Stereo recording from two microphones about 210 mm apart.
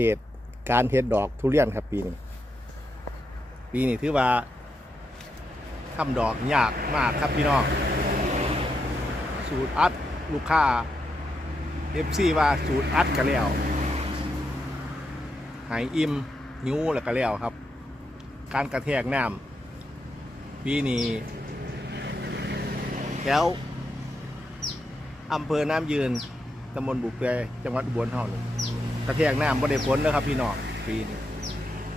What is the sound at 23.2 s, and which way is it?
Speech, centre (ahead or behind).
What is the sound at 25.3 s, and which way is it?
Speech, centre (ahead or behind).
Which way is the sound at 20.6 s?
5° right (ahead or behind).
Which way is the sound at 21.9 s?
55° right (ahead or behind).